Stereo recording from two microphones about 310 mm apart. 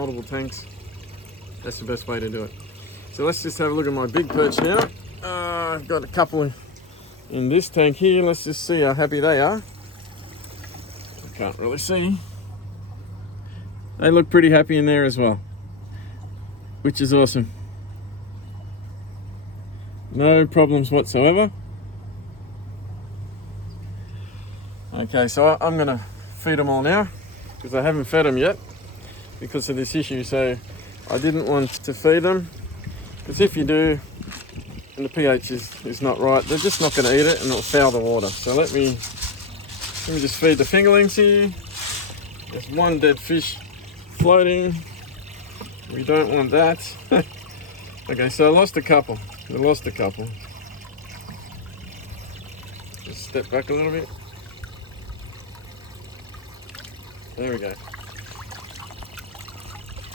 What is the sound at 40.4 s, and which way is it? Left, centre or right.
Speech, left.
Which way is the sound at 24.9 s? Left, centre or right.
Centre.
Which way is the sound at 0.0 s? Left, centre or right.
Centre.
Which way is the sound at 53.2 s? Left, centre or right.
Left.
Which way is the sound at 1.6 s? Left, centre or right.
Centre.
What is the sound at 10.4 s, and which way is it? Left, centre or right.
Trickle, centre.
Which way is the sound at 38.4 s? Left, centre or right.
Left.